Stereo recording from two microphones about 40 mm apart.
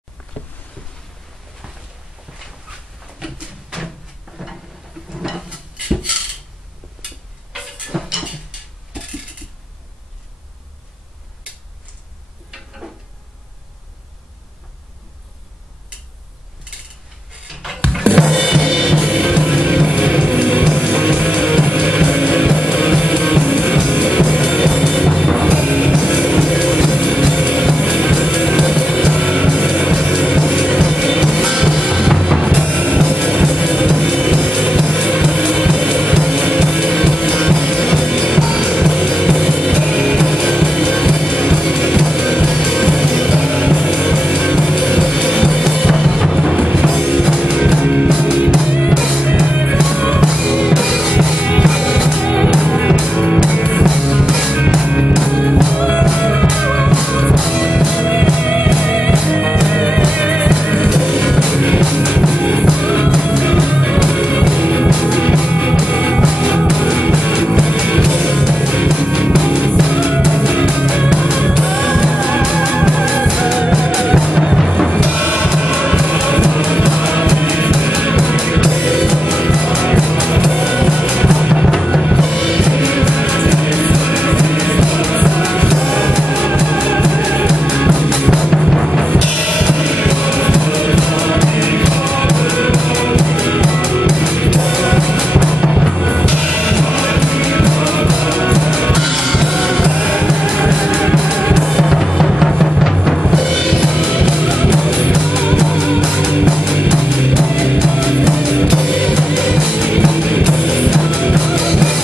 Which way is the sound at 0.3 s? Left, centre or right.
Left.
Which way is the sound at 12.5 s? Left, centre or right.
Centre.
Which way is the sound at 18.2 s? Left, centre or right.
Centre.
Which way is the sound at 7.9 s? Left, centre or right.
Centre.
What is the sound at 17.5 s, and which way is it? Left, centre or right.
Music, centre.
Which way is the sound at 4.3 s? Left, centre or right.
Centre.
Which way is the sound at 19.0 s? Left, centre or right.
Right.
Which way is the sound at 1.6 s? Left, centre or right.
Centre.